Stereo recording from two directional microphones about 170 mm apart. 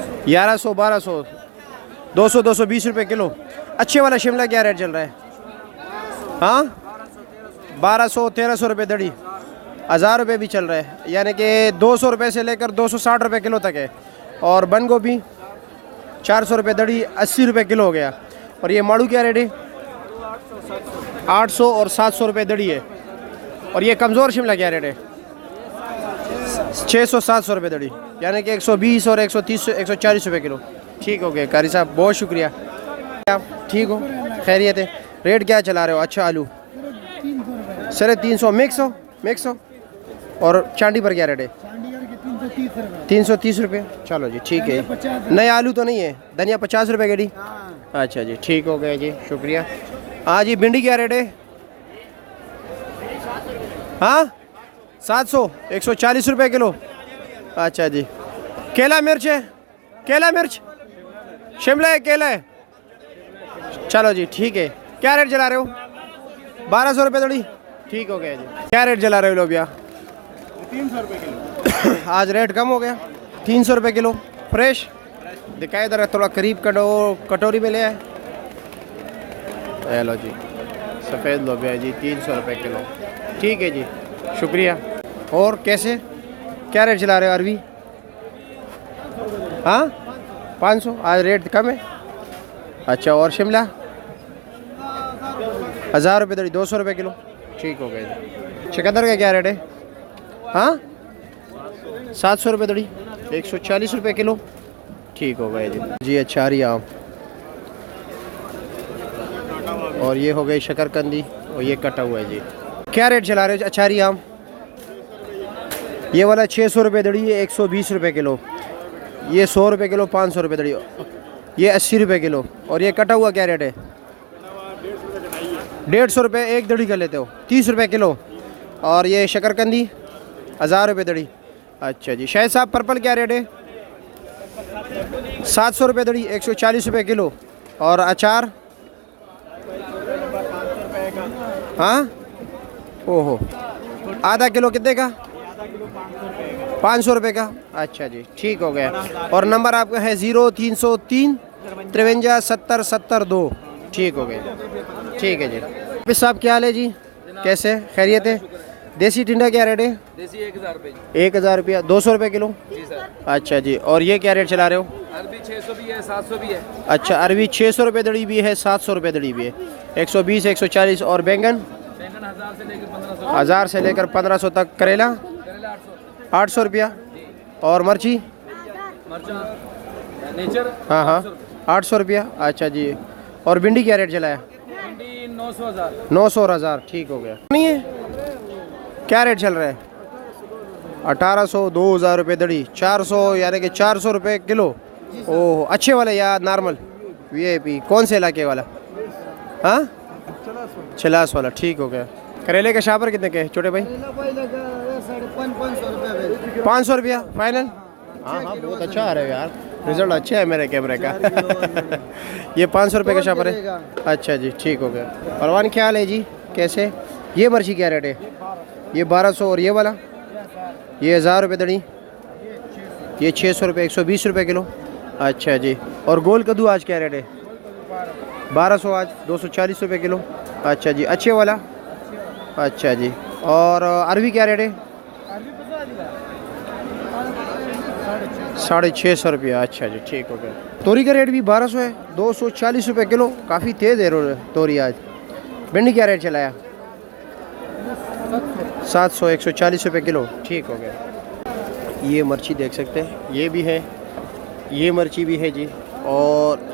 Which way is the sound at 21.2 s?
15° right (ahead or behind).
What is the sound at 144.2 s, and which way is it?
Speech, 45° right (ahead or behind).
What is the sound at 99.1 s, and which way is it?
Speech, 35° right (ahead or behind).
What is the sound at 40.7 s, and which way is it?
Speech, 35° right (ahead or behind).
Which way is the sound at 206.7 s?
45° right (ahead or behind).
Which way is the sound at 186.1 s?
30° right (ahead or behind).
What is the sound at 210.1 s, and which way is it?
A man's voice, 20° right (ahead or behind).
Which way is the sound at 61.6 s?
50° right (ahead or behind).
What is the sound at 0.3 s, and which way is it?
Speech, 35° right (ahead or behind).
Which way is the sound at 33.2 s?
20° right (ahead or behind).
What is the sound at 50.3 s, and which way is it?
Speech, 50° right (ahead or behind).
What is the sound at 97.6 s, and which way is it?
Speech, 15° right (ahead or behind).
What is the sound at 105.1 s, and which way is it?
Speech, 30° right (ahead or behind).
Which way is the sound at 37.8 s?
40° right (ahead or behind).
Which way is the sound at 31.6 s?
45° right (ahead or behind).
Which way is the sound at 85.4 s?
30° right (ahead or behind).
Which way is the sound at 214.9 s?
5° right (ahead or behind).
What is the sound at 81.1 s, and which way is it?
Speech, 15° right (ahead or behind).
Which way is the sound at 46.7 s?
40° right (ahead or behind).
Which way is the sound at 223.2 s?
30° right (ahead or behind).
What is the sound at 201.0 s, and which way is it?
Speech, 50° right (ahead or behind).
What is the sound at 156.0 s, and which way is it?
A man's voice, 30° right (ahead or behind).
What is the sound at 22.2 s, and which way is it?
A man's voice, 15° right (ahead or behind).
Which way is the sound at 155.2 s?
15° right (ahead or behind).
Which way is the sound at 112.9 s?
30° right (ahead or behind).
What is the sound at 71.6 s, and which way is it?
Speech, 50° right (ahead or behind).